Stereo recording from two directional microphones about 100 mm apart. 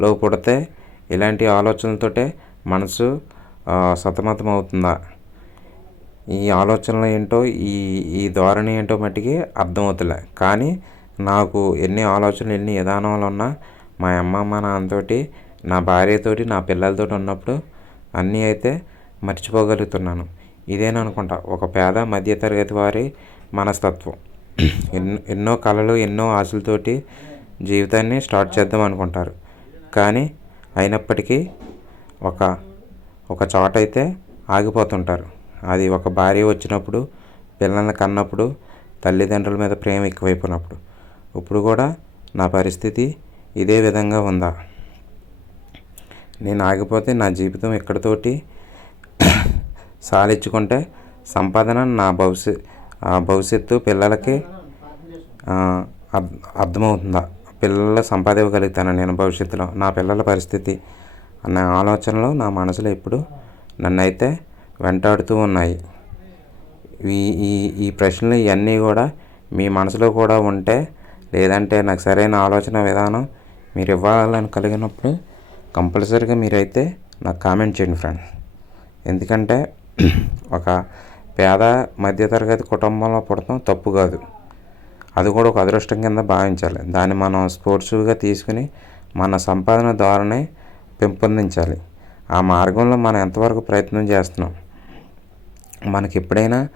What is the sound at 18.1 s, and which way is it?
Speech, 25° left (ahead or behind).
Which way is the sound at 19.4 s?
20° left (ahead or behind).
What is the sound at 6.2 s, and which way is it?
Speech, 35° left (ahead or behind).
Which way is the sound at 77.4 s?
30° left (ahead or behind).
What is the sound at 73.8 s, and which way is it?
A man's voice, 20° left (ahead or behind).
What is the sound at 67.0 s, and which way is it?
Speech, 35° left (ahead or behind).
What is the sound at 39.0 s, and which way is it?
Speech, 20° left (ahead or behind).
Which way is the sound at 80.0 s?
20° left (ahead or behind).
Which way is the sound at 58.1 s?
25° left (ahead or behind).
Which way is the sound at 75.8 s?
40° left (ahead or behind).